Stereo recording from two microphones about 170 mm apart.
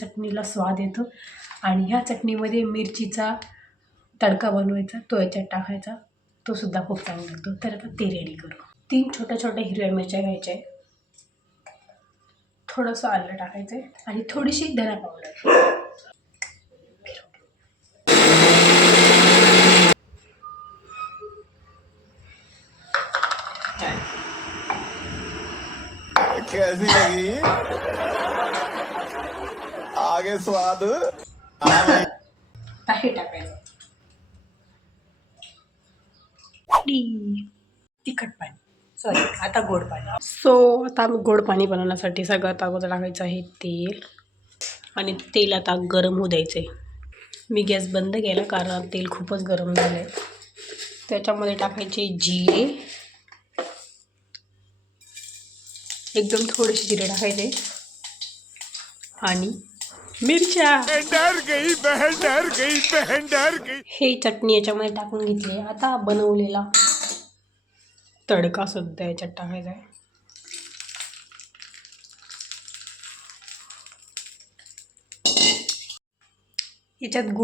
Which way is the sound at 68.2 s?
5° right (ahead or behind).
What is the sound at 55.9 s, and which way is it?
Speech, centre (ahead or behind).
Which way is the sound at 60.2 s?
Centre (ahead or behind).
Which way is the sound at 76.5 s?
5° right (ahead or behind).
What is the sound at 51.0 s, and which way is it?
A woman's voice, 10° right (ahead or behind).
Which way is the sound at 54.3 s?
10° right (ahead or behind).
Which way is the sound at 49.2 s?
20° right (ahead or behind).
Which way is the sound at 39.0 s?
5° right (ahead or behind).